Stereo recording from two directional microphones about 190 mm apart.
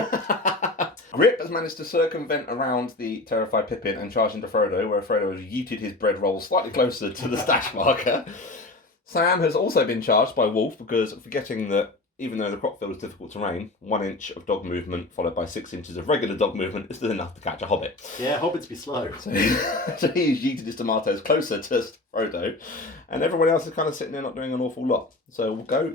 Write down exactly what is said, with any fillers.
Grip has managed to circumvent around the terrified Pippin and charge into Frodo, where Frodo has yeeted his bread roll slightly closer to the stash marker. Sam has also been charged by Wolf because, forgetting that even though the Cropfield is difficult terrain, one inch of dog movement followed by six inches of regular dog movement is still enough to catch a hobbit. Yeah, hobbits be slow. So, so he's yeeted his tomatoes closer to Frodo, and everyone else is kind of sitting there not doing an awful lot. So we'll go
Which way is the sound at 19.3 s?
45° left (ahead or behind).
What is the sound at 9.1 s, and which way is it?
Speech, 55° left (ahead or behind).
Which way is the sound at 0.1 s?
45° left (ahead or behind).